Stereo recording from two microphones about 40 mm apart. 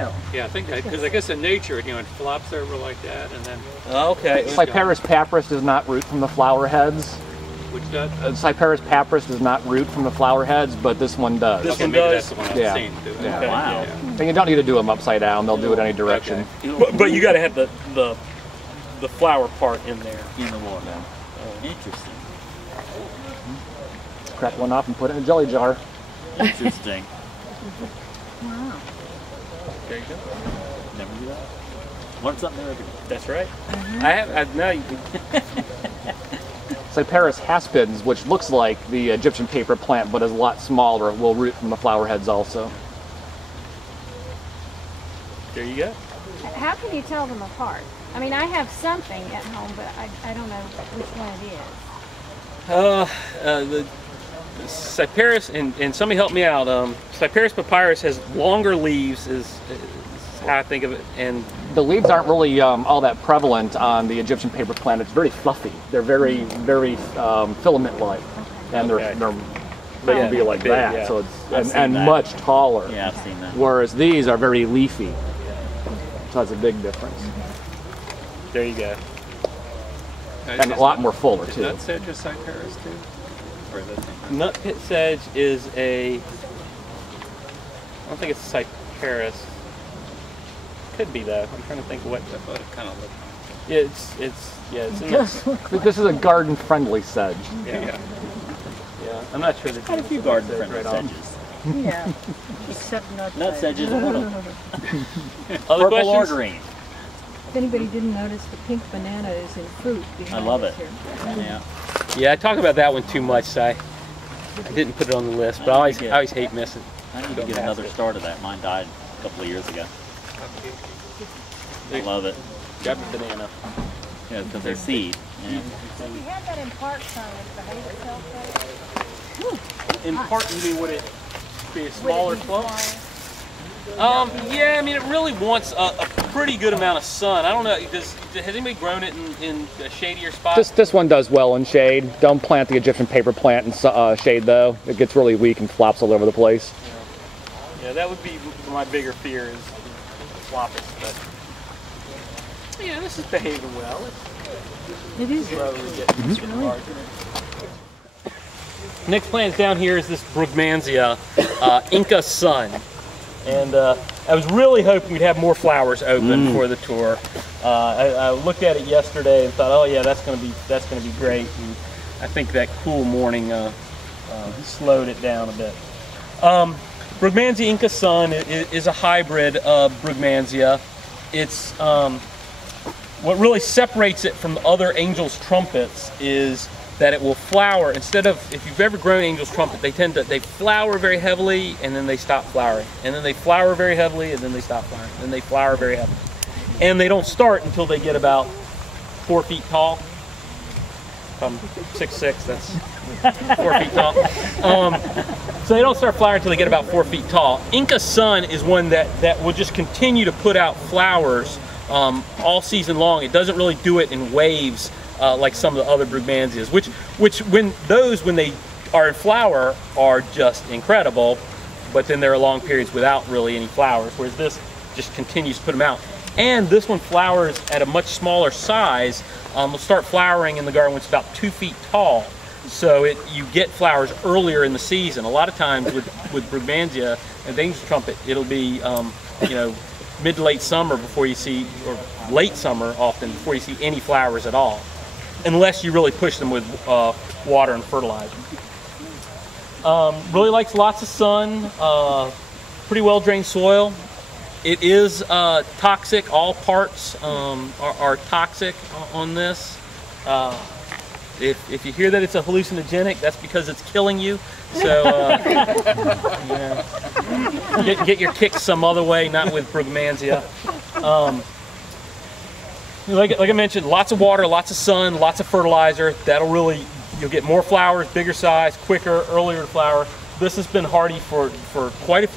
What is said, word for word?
Yeah, I think that, because I guess in nature, you know, it flops over like that, and then... Okay. Cyperus papyrus does not root from the flower heads. Which does? Uh, Cyperus papyrus does not root from the flower heads, but this one does. This okay, one maybe does? That's the one I've yeah. seen. Do yeah. Okay. Wow. Yeah. And you don't need to do them upside down, they'll do it any direction. Okay. But, but you got to have the, the the flower part in there. In the water. Yeah. Oh. Interesting. Crack one off and put it in a jelly jar. Interesting. Wow. There you go. Never do that. Learn something every day. That's right. Mm-hmm. I have. I've now you. Cyperus haspens, which looks like the Egyptian paper plant, but is a lot smaller, will root from the flower heads also. There you go. How can you tell them apart? I mean, I have something at home, but I, I don't know which one it is. Uh, uh the. Cyperus, and, and somebody help me out, um, Cyperus papyrus has longer leaves, is, is how I think of it. And the leaves aren't really um, all that prevalent on the Egyptian paper plant. It's very fluffy. They're very, very um, filament-like. And okay. they're, they're they can be like big, that, yeah. so it's and, and much taller. Yeah, I've seen that. Whereas these are very leafy. So that's a big difference. There you go. And a lot more fuller, too. Is nut sedge a Cyperus, too? Nut pit sedge is a, I don't think it's a Cyperus. Could be though. I'm trying to think what. What it kind of looks like. Yeah, it's it's yeah. It's in the, this is a garden-friendly sedge. Yeah. yeah. Yeah. I'm not sure. There's quite a few garden-friendly right sedges. Yeah. Except nut. Nut sedge is one of them. Other Purple questions? Or green. If anybody didn't notice, the pink banana is in fruit behind I love it. Here. Yeah. Yeah, I talk about that one too much, so I, I didn't put it on the list, but I always, get, I always hate missing. I need to get another it. start of that. Mine died a couple of years ago. I love it. Grab the banana. Yeah, because they're seed. Yeah. So if you had that in part time, would it behave itself better? In part, you mean would it be a smaller slope? Um, yeah, I mean, it really wants a, a pretty good amount of sun. I don't know, does, has anybody grown it in, in a shadier spot? This, this one does well in shade. Don't plant the Egyptian paper plant in uh, shade, though. It gets really weak and flops all over the place. Yeah, yeah that would be my bigger fear is flopping. But yeah, this is behaving well. It's, it is. Mm-hmm. Next plant down here is this Brugmansia uh, Inca Sun. And uh, I was really hoping we'd have more flowers open mm. for the tour. Uh, I, I looked at it yesterday and thought, oh yeah, that's going to be that's going to be great. And I think that cool morning uh, uh, slowed it down a bit. Um, Brugmansia Inca Sun is, is a hybrid of Brugmansia. It's um, what really separates it from the other angel's trumpets is that it will flower instead of, if you've ever grown angel's trumpet, they tend to, they flower very heavily and then they stop flowering. And then they flower very heavily and then they stop flowering. And then they flower very heavily. And they don't start until they get about four feet tall. If I'm six six, that's four feet tall. Um, so they don't start flowering until they get about four feet tall. Inca Sun is one that, that will just continue to put out flowers um, all season long. It doesn't really do it in waves. Uh, like some of the other Brugmansias, which, which when those, when they are in flower, are just incredible, but then there are long periods without really any flowers, whereas this just continues to put them out. And this one flowers at a much smaller size. Um, will start flowering in the garden when it's about two feet tall, so it you get flowers earlier in the season. A lot of times with with Brugmansia and the angel's trumpet, it'll be um, you know mid to late summer before you see, or late summer often before you see any flowers at all. Unless you really push them with uh, water and fertilizer. Um, really likes lots of sun, uh, pretty well drained soil. It is uh, toxic, all parts um, are, are toxic on this. Uh, if, if you hear that it's a hallucinogenic, that's because it's killing you. So uh, yeah. get, get your kicks some other way, not with Brugmansia. Um, Like, like I mentioned, lots of water, lots of sun, lots of fertilizer. That'll really, you'll get more flowers, bigger size, quicker, earlier to flower. This has been hardy for, for quite a few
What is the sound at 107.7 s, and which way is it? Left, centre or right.
Speech, left.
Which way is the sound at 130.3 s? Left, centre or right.
Centre.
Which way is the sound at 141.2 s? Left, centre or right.
Centre.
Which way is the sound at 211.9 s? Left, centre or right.
Centre.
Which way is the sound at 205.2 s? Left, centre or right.
Left.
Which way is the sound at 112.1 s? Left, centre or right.
Centre.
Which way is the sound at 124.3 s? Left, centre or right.
Left.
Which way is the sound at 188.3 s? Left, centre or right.
Centre.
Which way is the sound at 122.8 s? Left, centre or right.
Centre.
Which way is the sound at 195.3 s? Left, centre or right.
Centre.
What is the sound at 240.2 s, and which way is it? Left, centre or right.
Speech, centre.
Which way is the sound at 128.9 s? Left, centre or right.
Centre.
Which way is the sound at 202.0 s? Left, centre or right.
Centre.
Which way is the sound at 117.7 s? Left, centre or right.
Left.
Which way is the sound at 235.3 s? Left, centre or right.
Centre.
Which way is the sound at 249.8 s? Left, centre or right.
Centre.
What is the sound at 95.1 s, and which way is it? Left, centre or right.
Speech, left.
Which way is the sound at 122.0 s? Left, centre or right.
Left.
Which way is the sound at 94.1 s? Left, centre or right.
Centre.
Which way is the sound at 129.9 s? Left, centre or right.
Left.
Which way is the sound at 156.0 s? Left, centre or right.
Left.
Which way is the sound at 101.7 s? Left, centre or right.
Centre.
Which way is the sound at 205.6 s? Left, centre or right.
Centre.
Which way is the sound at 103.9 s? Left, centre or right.
Left.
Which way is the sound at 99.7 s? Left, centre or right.
Left.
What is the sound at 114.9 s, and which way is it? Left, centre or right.
Speech, centre.